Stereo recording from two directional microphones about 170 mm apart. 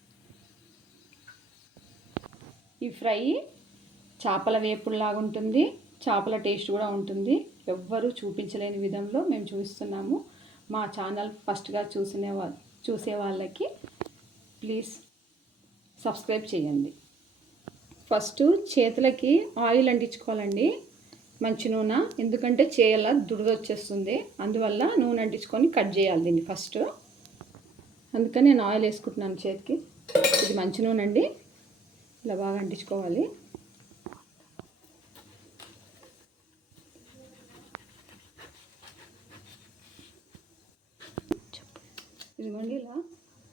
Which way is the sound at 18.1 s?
35° right (ahead or behind).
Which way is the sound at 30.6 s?
40° right (ahead or behind).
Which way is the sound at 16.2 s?
35° right (ahead or behind).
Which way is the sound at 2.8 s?
35° right (ahead or behind).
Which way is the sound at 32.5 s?
45° right (ahead or behind).